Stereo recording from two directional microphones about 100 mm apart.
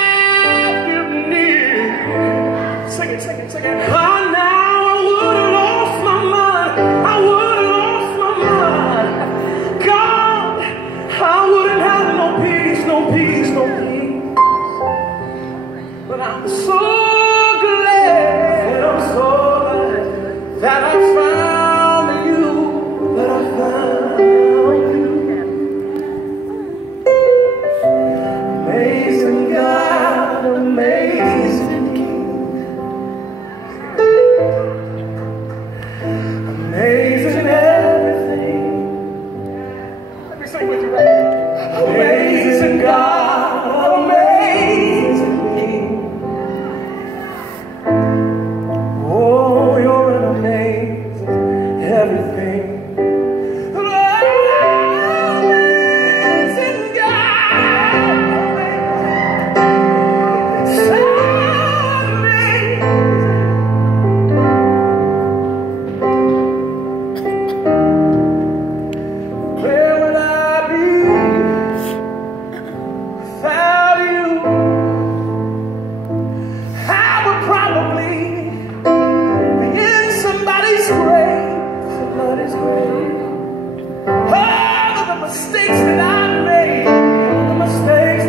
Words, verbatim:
Sing it, sing it, sing it. Oh, now I would have lost my mind. I would have lost my mind. God, I wouldn't have no peace, no peace, no peace. But I'm so glad, I'm so glad that I found you, that I found you. Amazing God, amazing King, amazing everything. Let me sing with you right now. Amazing God, amazing King. Oh, you're an amazing everything. Mistakes that I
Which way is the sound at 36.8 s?
40° left (ahead or behind).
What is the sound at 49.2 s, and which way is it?
Music, 35° left (ahead or behind).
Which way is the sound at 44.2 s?
35° left (ahead or behind).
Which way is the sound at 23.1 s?
45° left (ahead or behind).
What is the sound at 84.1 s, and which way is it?
Music, 40° left (ahead or behind).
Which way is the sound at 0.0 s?
55° left (ahead or behind).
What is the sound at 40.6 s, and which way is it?
Music, 40° left (ahead or behind).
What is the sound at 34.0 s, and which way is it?
Music, 40° left (ahead or behind).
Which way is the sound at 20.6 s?
45° left (ahead or behind).